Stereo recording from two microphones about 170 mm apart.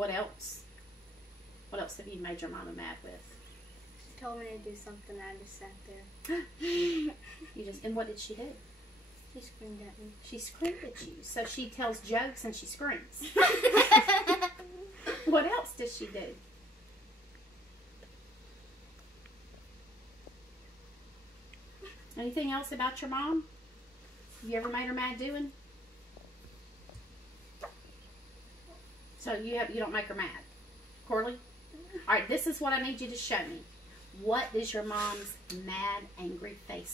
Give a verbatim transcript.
What else? What else have you made your mama mad with? She told me to do something and I just sat there. You just, and what did she do? She screamed at me. She screamed at you. So she tells jokes and she screams. What else does she do? Anything else about your mom? Have you ever made her mad doing? So you have, you don't make her mad. Corley? All right, this is what I need you to show me. What does your mom's mad, angry face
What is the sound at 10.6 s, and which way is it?
Speech, 5° left (ahead or behind).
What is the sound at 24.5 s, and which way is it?
A woman's voice, 10° left (ahead or behind).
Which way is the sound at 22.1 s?
15° left (ahead or behind).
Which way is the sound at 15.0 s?
10° left (ahead or behind).